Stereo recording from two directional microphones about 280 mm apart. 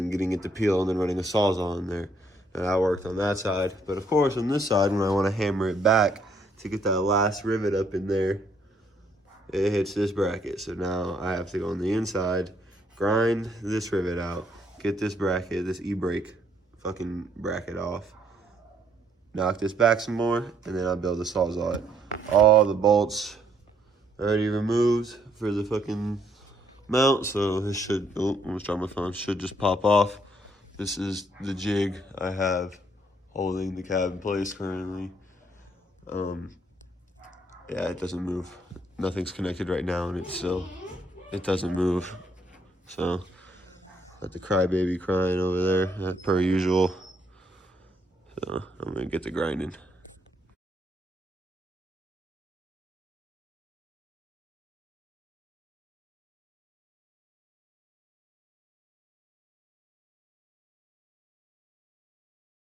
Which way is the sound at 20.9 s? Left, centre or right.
Centre.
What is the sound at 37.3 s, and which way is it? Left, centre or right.
Speech, centre.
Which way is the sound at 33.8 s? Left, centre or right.
Left.